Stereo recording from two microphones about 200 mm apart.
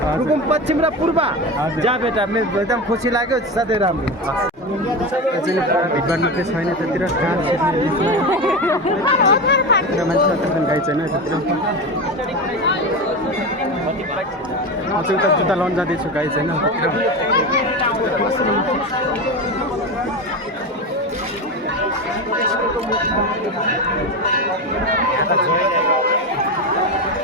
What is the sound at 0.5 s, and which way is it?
Speech, 30° right (ahead or behind).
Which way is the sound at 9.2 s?
55° left (ahead or behind).